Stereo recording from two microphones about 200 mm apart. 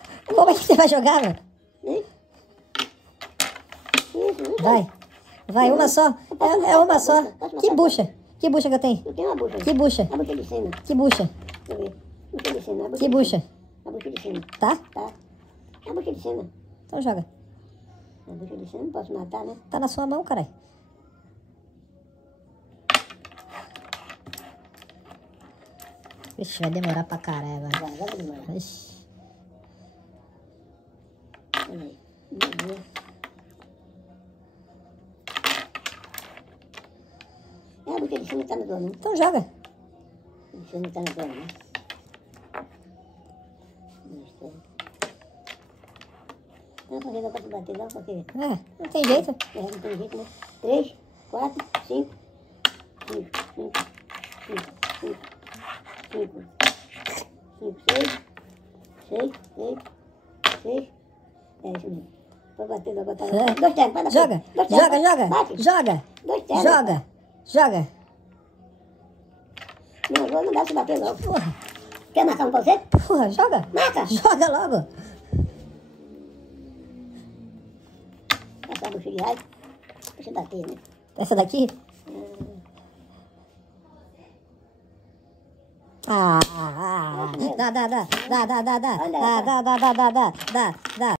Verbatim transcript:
Como é que você vai jogar, mano? Vai. Vai, uma só. É, é uma só. Que bucha. Que bucha que eu tenho? Não tem uma bucha. Que bucha. A bucha de cima. Que bucha. Deixa eu ver. Bucha de cima. Que bucha. A bucha de cima. Tá? Tá. A bucha de cima. Então joga. A bucha de cima não posso matar, né? Tá na sua mão, caralho. Vixe, vai demorar pra caralho agora. Vai, vai demorar. Vixe. Meu Deus. É, a bucha de cima tá no dono. Então joga. A bucha de cima tá no dono, né? Não, porque não posso bater, não, porque... É, não tem jeito. É, não tem jeito, né? Três, quatro, cinco, cinco, cinco, cinco, cinco, cinco, cinco, seis, seis, seis, seis, é isso mesmo. Vou bater, vou botar... É. Dois ternos, vai bater. Joga, dois ternos, joga, joga, bate. Joga, dois ternos. Joga, joga. Não, vou não dá se bater logo. Porra. Quer marcar um pra você? Porra, joga. Marca. Joga logo. Essa bucha de raio. Deixa eu bater, né? Essa daqui? Ah, ah, ah. Dá, dá, dá. Dá, dá, dá, dá. Dá, dá, dá, dá, dá, dá, dá, dá.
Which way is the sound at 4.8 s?
Centre (ahead or behind).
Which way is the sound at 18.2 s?
Centre (ahead or behind).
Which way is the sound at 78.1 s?
Centre (ahead or behind).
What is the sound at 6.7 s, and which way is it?
A woman's voice, 35° right (ahead or behind).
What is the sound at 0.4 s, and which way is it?
A woman's voice, 20° right (ahead or behind).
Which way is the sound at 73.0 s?
30° right (ahead or behind).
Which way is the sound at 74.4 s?
15° right (ahead or behind).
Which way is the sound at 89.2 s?
35° right (ahead or behind).